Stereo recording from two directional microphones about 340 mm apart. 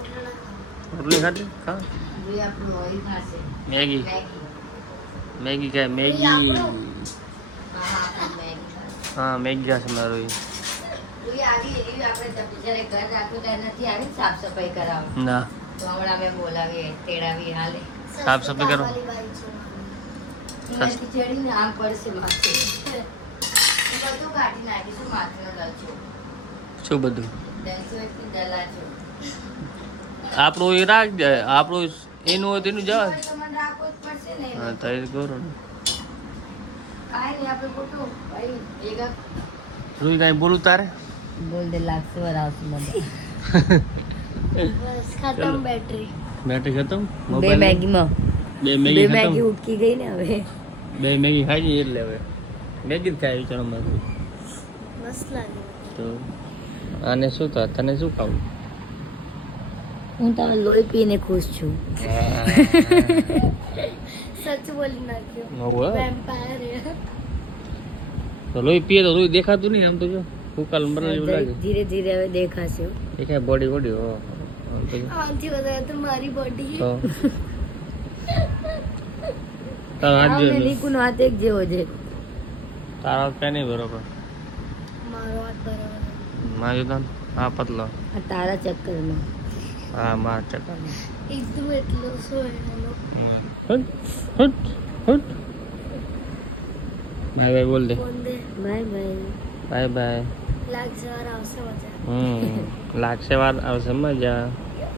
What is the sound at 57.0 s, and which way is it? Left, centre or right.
Speech, centre.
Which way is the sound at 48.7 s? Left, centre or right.
Centre.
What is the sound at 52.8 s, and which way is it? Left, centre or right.
Speech, centre.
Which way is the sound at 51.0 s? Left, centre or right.
Centre.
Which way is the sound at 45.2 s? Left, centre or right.
Centre.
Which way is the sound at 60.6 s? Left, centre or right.
Centre.